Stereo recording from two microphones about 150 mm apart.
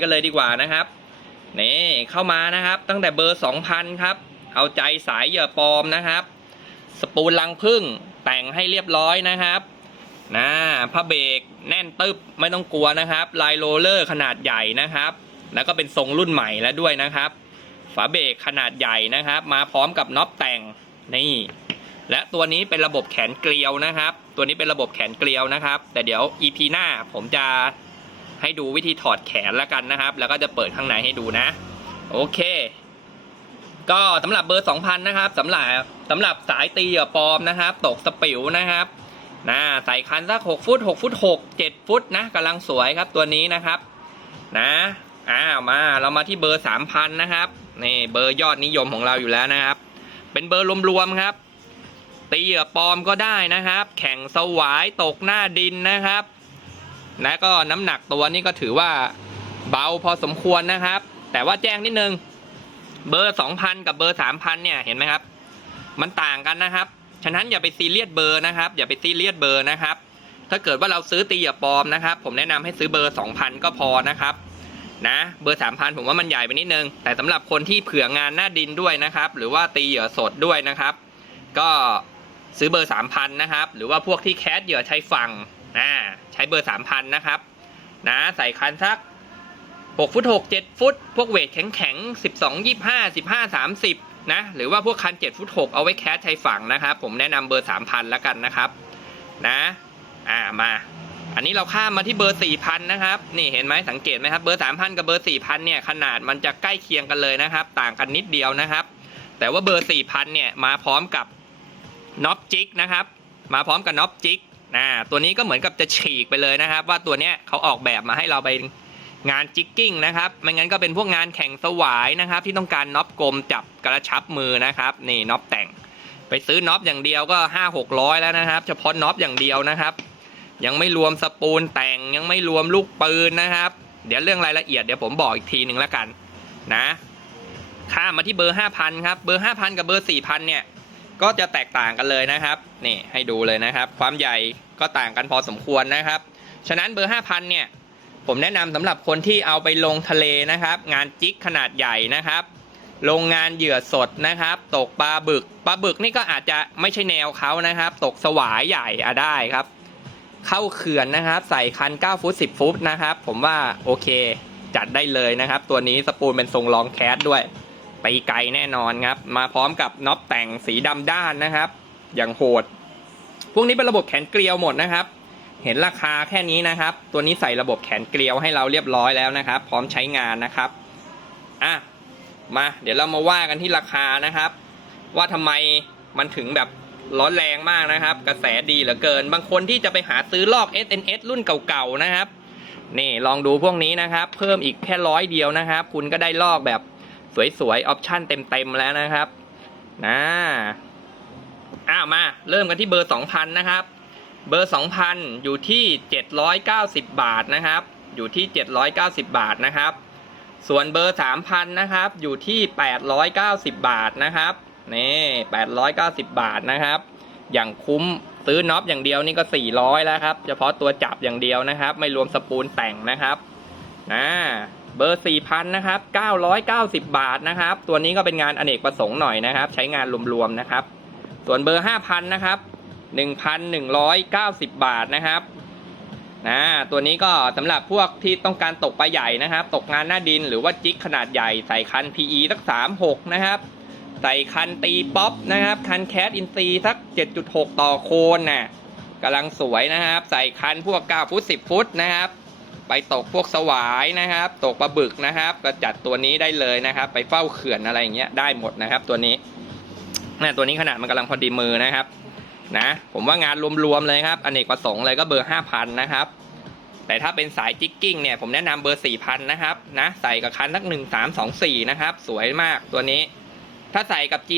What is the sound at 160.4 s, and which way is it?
A man's voice, 20° left (ahead or behind).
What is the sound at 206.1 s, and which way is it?
A man's voice, 10° right (ahead or behind).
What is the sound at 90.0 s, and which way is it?
Speech, 10° left (ahead or behind).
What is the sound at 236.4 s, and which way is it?
Speech, 10° left (ahead or behind).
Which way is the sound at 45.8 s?
Centre (ahead or behind).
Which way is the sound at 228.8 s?
10° left (ahead or behind).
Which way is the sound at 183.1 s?
5° right (ahead or behind).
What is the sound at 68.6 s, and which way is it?
A man's voice, centre (ahead or behind).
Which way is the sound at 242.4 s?
10° left (ahead or behind).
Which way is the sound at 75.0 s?
Centre (ahead or behind).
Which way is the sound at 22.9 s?
Centre (ahead or behind).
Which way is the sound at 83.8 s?
10° left (ahead or behind).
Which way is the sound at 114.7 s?
10° left (ahead or behind).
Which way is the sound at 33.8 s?
Centre (ahead or behind).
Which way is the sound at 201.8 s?
10° right (ahead or behind).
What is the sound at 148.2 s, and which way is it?
A man's voice, 15° left (ahead or behind).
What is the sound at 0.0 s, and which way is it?
Speech, 10° left (ahead or behind).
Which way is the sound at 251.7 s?
10° left (ahead or behind).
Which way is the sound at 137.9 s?
10° left (ahead or behind).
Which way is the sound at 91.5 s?
5° left (ahead or behind).